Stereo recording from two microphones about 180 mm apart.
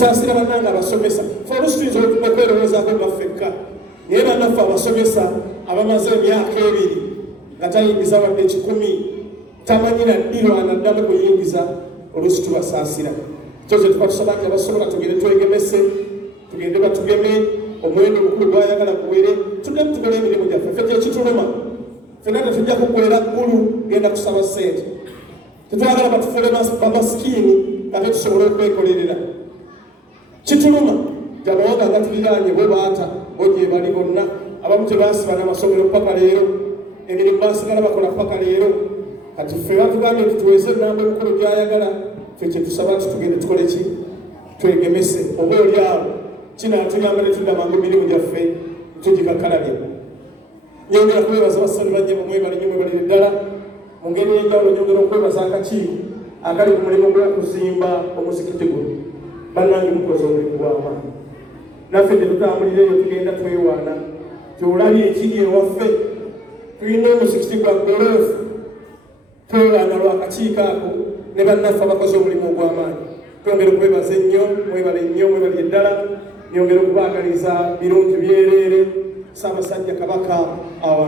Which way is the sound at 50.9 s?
65° right (ahead or behind).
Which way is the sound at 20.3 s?
65° right (ahead or behind).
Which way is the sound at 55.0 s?
30° right (ahead or behind).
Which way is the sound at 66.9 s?
50° right (ahead or behind).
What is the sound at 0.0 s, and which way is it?
A man's voice, 60° right (ahead or behind).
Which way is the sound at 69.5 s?
60° right (ahead or behind).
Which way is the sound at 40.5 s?
60° right (ahead or behind).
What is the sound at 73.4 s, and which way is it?
A man's voice, 75° right (ahead or behind).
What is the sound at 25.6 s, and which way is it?
A man's voice, 65° right (ahead or behind).